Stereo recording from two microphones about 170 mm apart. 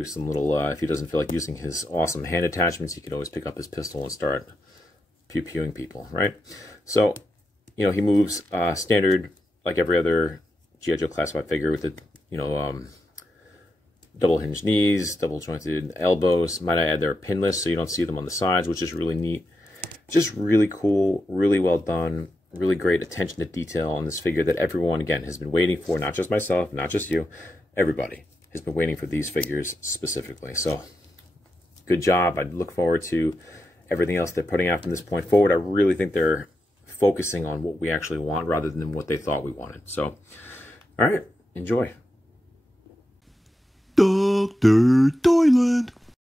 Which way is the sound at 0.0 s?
20° left (ahead or behind).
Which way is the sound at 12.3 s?
15° left (ahead or behind).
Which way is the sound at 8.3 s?
20° left (ahead or behind).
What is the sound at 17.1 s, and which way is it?
Speech, 20° left (ahead or behind).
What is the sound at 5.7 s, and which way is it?
Speech, 15° left (ahead or behind).